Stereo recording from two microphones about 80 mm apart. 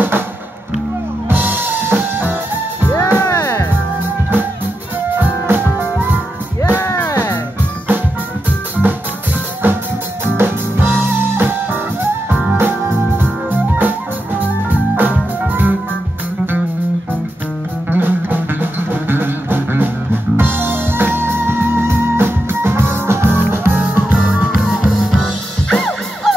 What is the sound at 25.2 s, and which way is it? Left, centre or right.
Music, centre.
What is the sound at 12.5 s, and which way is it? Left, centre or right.
Keyboard, right.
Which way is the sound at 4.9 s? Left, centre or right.
Right.